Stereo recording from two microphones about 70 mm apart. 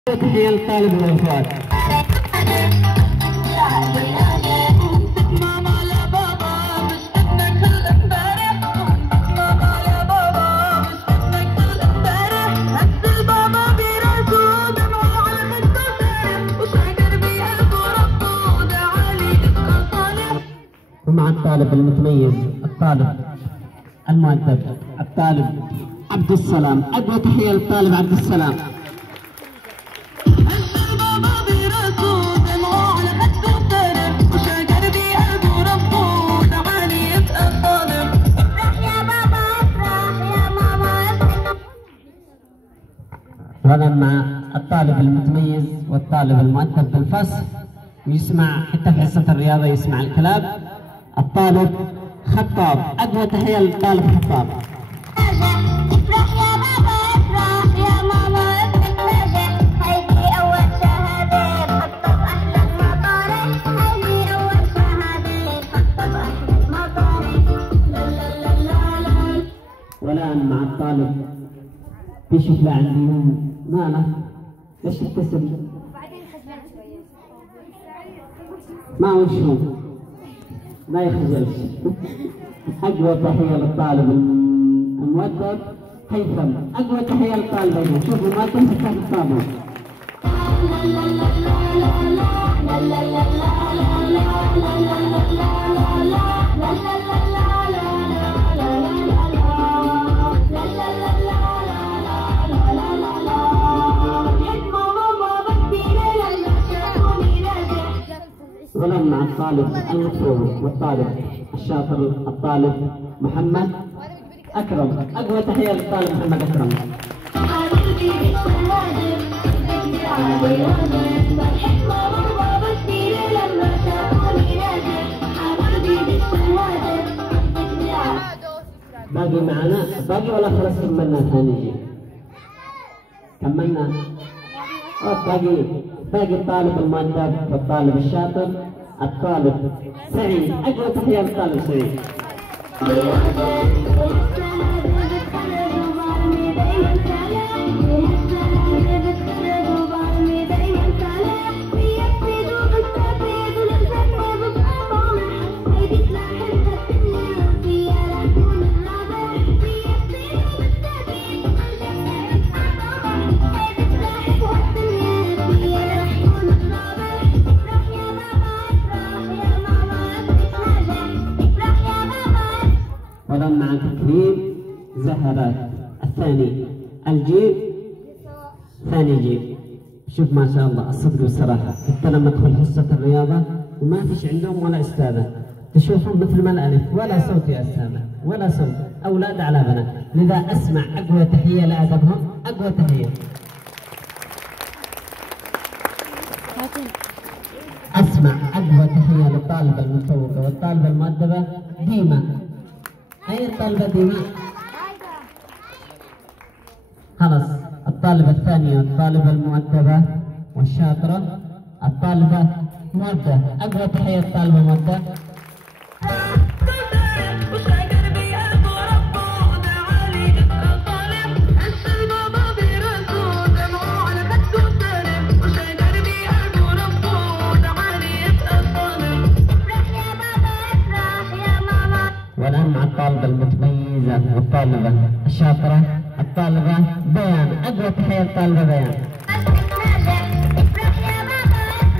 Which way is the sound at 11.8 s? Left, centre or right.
Right.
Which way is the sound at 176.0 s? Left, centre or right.
Right.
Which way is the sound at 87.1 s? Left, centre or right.
Right.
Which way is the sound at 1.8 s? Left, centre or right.
Right.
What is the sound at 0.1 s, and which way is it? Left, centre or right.
A man's voice, right.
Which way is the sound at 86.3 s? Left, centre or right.
Right.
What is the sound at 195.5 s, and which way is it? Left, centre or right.
Applause, left.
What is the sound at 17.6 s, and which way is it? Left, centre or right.
Music, right.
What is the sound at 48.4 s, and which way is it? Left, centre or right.
A man's voice, right.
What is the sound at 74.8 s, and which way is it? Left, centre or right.
A man's voice, right.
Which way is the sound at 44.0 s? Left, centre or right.
Right.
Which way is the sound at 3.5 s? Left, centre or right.
Right.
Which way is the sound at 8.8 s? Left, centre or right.
Right.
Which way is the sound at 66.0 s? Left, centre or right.
Right.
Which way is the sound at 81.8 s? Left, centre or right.
Right.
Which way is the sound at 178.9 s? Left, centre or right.
Right.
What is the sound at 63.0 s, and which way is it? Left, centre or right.
Music, right.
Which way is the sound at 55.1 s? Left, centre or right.
Right.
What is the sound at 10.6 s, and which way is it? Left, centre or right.
Music, right.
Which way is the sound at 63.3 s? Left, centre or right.
Right.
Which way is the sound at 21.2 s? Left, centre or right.
Right.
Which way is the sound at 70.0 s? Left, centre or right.
Right.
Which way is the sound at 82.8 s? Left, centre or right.
Right.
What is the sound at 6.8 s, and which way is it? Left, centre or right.
Music, right.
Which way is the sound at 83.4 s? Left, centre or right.
Right.